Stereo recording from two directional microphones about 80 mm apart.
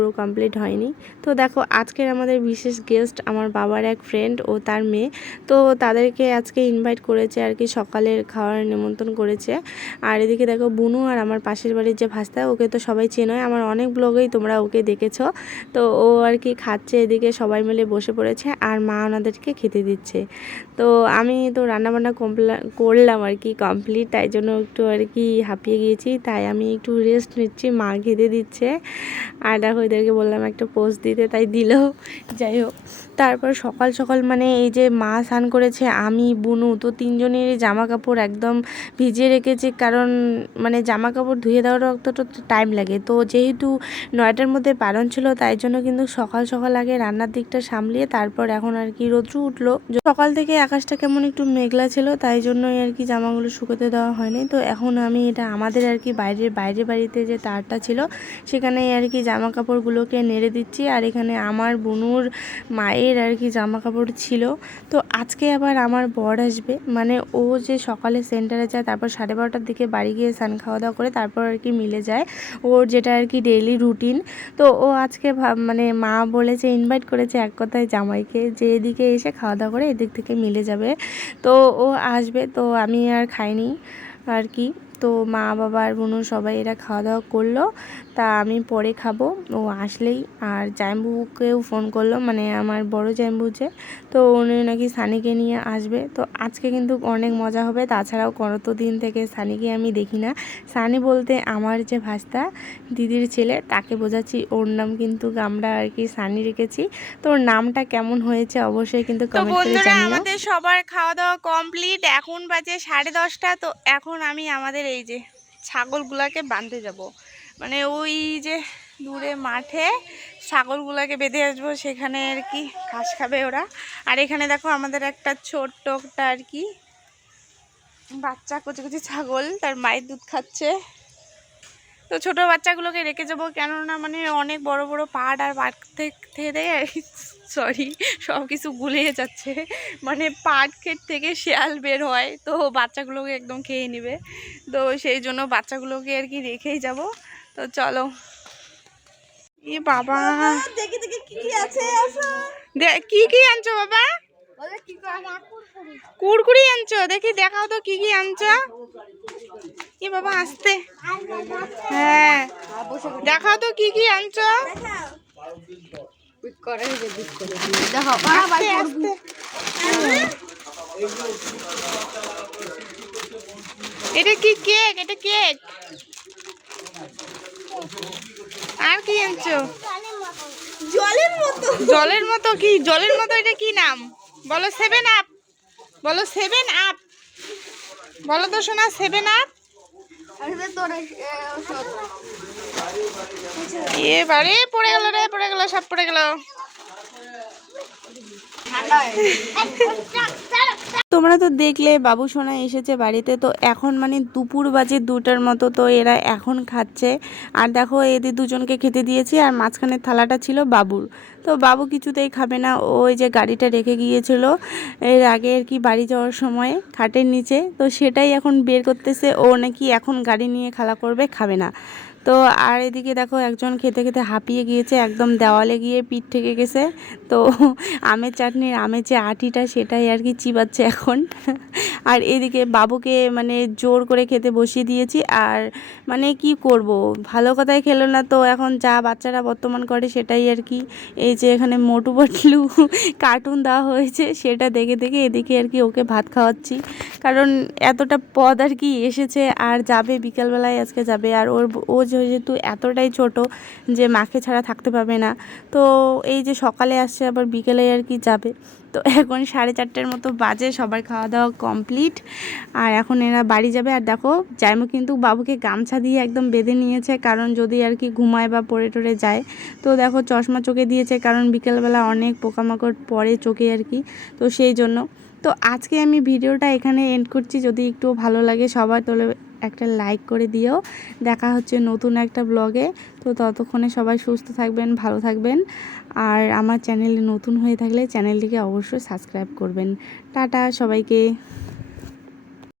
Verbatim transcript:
পুরো কমপ্লিট হয়নি। তো দেখো আজকের আমাদের বিশেষ গেস্ট আমার বাবার এক ফ্রেন্ড ও তার মেয়ে, তো তাদেরকে আজকে ইনভাইট করেছে আর কি, সকালের খাওয়ার নিমন্ত্রণ করেছে। আর এদিকে দেখো বুনু আর আমার পাশের বাড়ির যে ভাস্তা, ওকে তো সবাই চেনোয়, আমার অনেক ব্লগেই তোমরা ওকে দেখেছো। তো ও আর কি খাচ্ছে, এদিকে সবাই মিলে বসে পড়েছে আর মা ওনাদেরকে খেতে দিচ্ছে। তো আমি তো রান্নাবান্না কমপ্লা করলাম আর কি কমপ্লিট, তাই জন্য একটু আর কি হাঁপিয়ে গিয়েছি, তাই আমি একটু রেস্ট নিচ্ছি, মা খেতে দিচ্ছে। আর দেখো এদেরকে বললাম একটা পোস্ট দিতে, তাই দিল। যাই হোক, তারপর সকাল সকাল মানে এই যে মা স্নান করেছে, আমি বুনু তো তিনজনেরই জামা কাপড় একদম ভিজিয়ে রেখেছি, কারণ মানে জামা কাপড় ধুয়ে দেওয়ার অতটা টাইম লাগে। তো যেহেতু নয়টার মধ্যে পালন ছিল, তাই জন্য কিন্তু সকাল সকাল আগে রান্নার দিকটা সামলিয়ে তারপর এখন আর কি রোদ্রু উঠলো। সকাল থেকে আকাশটা কেমন একটু মেঘলা ছিল, তাই জন্যই আর কি জামাগুলো শুকোতে দেওয়া হয়নি। তো এখন আমি এটা আমাদের আর কি বাইরের বাইরে বাড়িতে যে তারটা ছিল, সেখানে আর কি জামা কাপড়গুলোকে নেড়ে দিচ্ছি। আর এখানে আমার বুনুর মায়ের আর কি জামা কাপড় ছিল। তো আজকে আবার আমার বর আসবে, মানে ও যে সকালে সেন্টারে যায়, তারপর সাড়ে বারোটার দিকে বাড়ি গিয়ে স্নান খাওয়া দাওয়া করে তারপর আর কি মিলে যায়, ওর যেটা আর কি ডেইলি রুটিন। তো ও আজকে মানে মা বলেছে, ইনভাইট করেছে এক কথায় জামাইকে, যে এদিকে এসে খাওয়া দাওয়া করে এদিক থেকে মিলে যাবে। তো ও আসবে, তো আমি আর খাইনি আর কি। তো মা বাবা আর বোনু সবাই এরা খাওয়া দাওয়া করলো, তা আমি পরে খাবো ও আসলেই। আর জাম্বুকেও ফোন করলো, মানে আমার বড় জাম্বু যে, তো উনি নাকি সানিকে নিয়ে আসবে। তো আজকে কিন্তু অনেক মজা হবে। তাছাড়াও কতদিন থেকে সানিকে আমি দেখি না। সানি বলতে আমার যে ভাস্তা দিদির ছেলে, তাকে বোঝাচ্ছি, ওর নাম কিন্তু আমরা আর কি সানি রেখেছি। তো ওর নামটা কেমন হয়েছে অবশ্যই কিন্তু কমেন্ট করে জানিও। আমাদের সবার খাওয়া দাওয়া কমপ্লিট, এখন বাজে সাড়ে দশটা। তো এখন আমি আমাদের এই যে ছাগলগুলাকে বাঁধতে যাব, মানে ওই যে দূরে মাঠে ছাগলগুলাকে বেঁধে আসবো, সেখানে আর কি ঘাস খাবে ওরা। আর এখানে দেখো আমাদের একটা ছোট্ট একটা আর কি বাচ্চা কচি কচি ছাগল, তার মায়ের দুধ খাচ্ছে। তো ছোটো বাচ্চাগুলোকে রেখে যাবো, কেননা মানে অনেক বড় বড় পাট আর পাট থেকে দেয়, সরি সব কিছু গুলিয়ে যাচ্ছে, মানে পাট ক্ষেত থেকে শিয়াল বের হয়, তো বাচ্চাগুলোকে একদম খেয়ে নেবে। তো সেই জন্য বাচ্চাগুলোকে আর কি রেখেই যাব। তো চলো, এ বাবা দেখি দেখি কি কি আছে, কি কি আনছো বাবা? কুড়কুড়ি আনছো, দেখি দেখাও তো কি কি আনছো। এ বাবা আসতে, হ্যাঁ দেখাও তো কি কি আনছো। এটা কি কেক? এটা কেক। আর কি আনছো? জলের মতো। জলের মতো কি? জলের মতো এটা কি নাম বলো? সেভেন আপ বলো, সেভেন আপ বলো তো শোনা, সেভেন আপ। এবারে পড়ে গেল রে, পড়ে গেল, সব পড়ে গেল। তোমরা তো দেখলে বাবু সোনা এসেছে বাড়িতে। তো এখন মানে দুপুর বাজে দুটার মতো, তো এরা এখন খাচ্ছে। আর দেখো এদের দুজনকে খেতে দিয়েছি, আর মাঝখানের থালাটা ছিল বাবুর। তো বাবু কিছুতেই খাবে না, ওই যে গাড়িটা রেখে গিয়েছিল এর আগে আর কি বাড়ি যাওয়ার সময় খাটের নিচে, তো সেটাই এখন বের করতেছে। ও নাকি এখন গাড়ি নিয়ে খেলা করবে, খাবে না। তো আর এদিকে দেখো একজন খেতে খেতে হাঁপিয়ে গিয়েছে, একদম দেওয়ালে গিয়ে পিঠ থেকে গেছে। তো আমের চাটনির আমের যে আটিটা, সেটাই আর কি চিবাচ্ছে এখন। আর এদিকে বাবুকে মানে জোর করে খেতে বসিয়ে দিয়েছি। আর মানে কি করব, ভালো কথাই খেলো না, তো এখন যা বাচ্চারা বর্তমান করে সেটাই আর কি। এই যে এখানে মোটু পটলু কার্টুন দেওয়া হয়েছে, সেটা দেখে দেখে এদিকে আর কি ওকে ভাত খাওয়াচ্ছি, কারণ এতটা পদ আর কি এসেছে। আর যাবে বিকালবেলায়, আজকে যাবে। আর ওর ও যেহেতু এতটাই ছোট যে মাকে ছাড়া থাকতে পারবে না, তো এই যে সকালে আসছে আবার বিকেলে আর কি যাবে। তো এখন সাড়ে চারটের মতো বাজে, সবার খাওয়া দাওয়া কমপ্লিট। আর এখন এরা বাড়ি যাবে। আর দেখো জাইমু কিন্তু বাবুকে গামছা দিয়ে একদম বেঁধে নিয়েছে, কারণ যদি আর কি ঘুমায় বা পড়ে টরে যায়। তো দেখো চশমা চোখে দিয়েছে, কারণ বিকেলবেলা অনেক পোকামাকড় পড়ে চোখে আর কি, তো সেই জন্য। তো আজকে আমি ভিডিওটা এখানে এন্ড করছি। যদি একটু ভালো লাগে সবার, তাহলে একটা লাইক করে দিও। দেখা হচ্ছে নতুন একটা ব্লগে। তো ততক্ষণে সবাই সুস্থ থাকবেন, ভালো থাকবেন। আর আমার চ্যানেলে নতুন হয়ে থাকলে চ্যানেলটিকে অবশ্যই সাবস্ক্রাইব করবেন। টাটা সবাইকে।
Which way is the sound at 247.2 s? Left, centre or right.
Centre.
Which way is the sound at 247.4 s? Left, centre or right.
Centre.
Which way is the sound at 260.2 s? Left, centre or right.
Centre.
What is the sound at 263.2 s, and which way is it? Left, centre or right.
A woman's voice, left.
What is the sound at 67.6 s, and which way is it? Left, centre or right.
A woman's voice, centre.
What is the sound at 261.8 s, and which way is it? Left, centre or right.
A woman's voice, left.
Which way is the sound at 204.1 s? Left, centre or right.
Left.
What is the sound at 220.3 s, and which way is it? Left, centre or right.
Speech, left.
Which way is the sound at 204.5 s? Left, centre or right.
Left.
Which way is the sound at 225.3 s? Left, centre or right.
Left.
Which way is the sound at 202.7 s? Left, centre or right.
Left.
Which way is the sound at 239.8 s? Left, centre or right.
Left.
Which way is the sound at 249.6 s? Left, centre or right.
Left.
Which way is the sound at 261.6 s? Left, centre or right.
Centre.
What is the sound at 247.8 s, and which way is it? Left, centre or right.
Speech, centre.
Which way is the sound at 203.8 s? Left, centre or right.
Left.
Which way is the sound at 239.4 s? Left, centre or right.
Left.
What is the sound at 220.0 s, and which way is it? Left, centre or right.
Speech, centre.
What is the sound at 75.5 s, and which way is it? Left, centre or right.
A woman's voice, centre.